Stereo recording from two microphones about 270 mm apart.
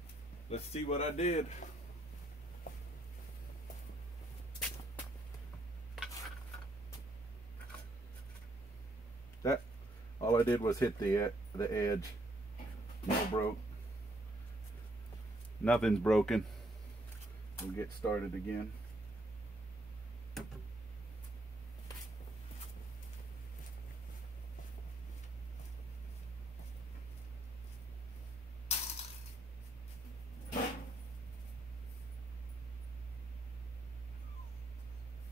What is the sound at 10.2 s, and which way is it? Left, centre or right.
Speech, centre.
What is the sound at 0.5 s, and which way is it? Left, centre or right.
Speech, left.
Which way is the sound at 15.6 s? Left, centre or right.
Centre.